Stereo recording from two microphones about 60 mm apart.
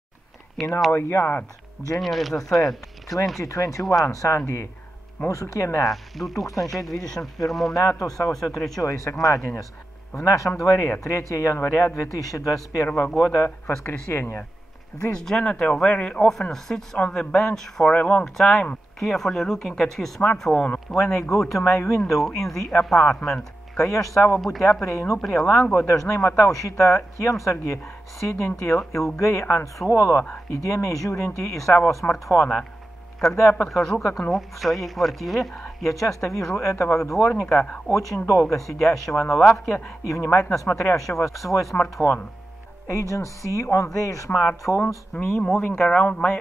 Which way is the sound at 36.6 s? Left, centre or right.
Left.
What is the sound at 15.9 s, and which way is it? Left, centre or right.
Speech, centre.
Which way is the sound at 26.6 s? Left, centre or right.
Left.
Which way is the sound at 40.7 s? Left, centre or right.
Left.